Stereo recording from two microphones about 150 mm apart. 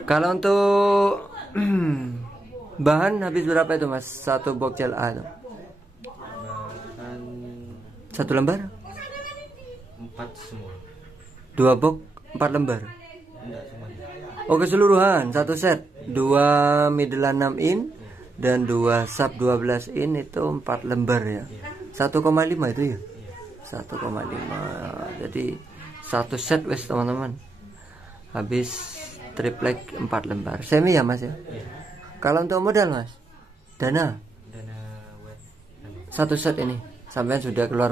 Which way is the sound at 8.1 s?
15° right (ahead or behind).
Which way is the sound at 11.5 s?
10° right (ahead or behind).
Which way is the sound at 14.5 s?
10° right (ahead or behind).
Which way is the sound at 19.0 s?
15° right (ahead or behind).